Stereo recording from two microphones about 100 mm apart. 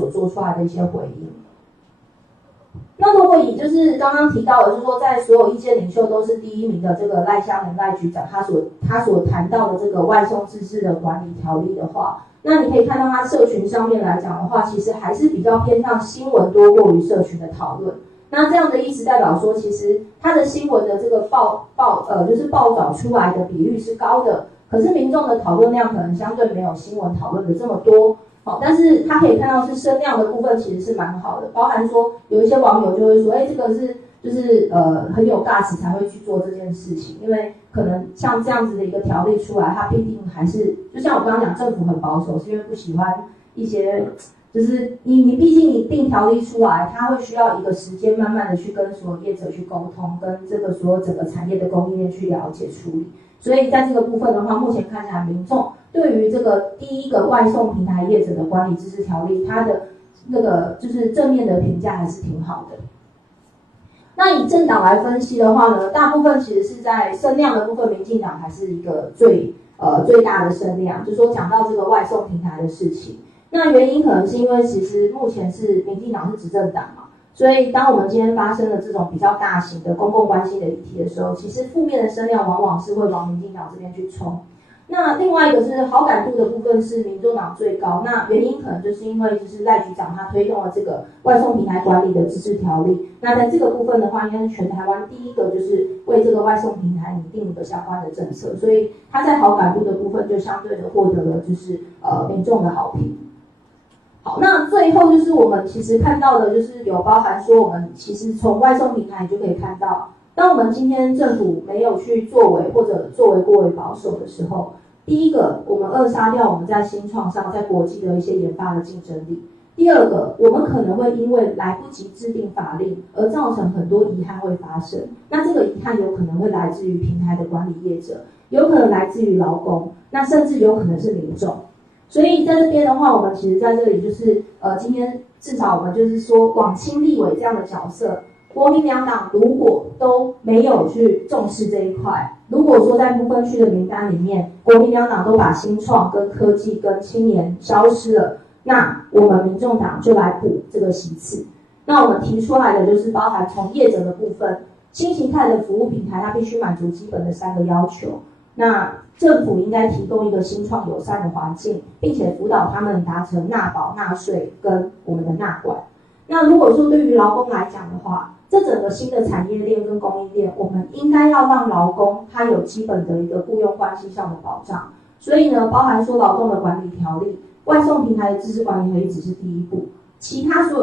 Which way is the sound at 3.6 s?
Centre (ahead or behind).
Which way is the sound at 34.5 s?
Centre (ahead or behind).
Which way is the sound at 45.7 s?
Centre (ahead or behind).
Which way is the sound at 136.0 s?
Centre (ahead or behind).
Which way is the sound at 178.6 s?
Centre (ahead or behind).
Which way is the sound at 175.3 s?
Centre (ahead or behind).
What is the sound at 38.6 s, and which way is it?
Speech, centre (ahead or behind).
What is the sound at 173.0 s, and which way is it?
A woman's voice, centre (ahead or behind).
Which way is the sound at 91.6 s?
30° left (ahead or behind).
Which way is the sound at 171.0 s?
30° left (ahead or behind).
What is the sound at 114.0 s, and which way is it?
A woman's voice, centre (ahead or behind).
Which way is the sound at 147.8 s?
Centre (ahead or behind).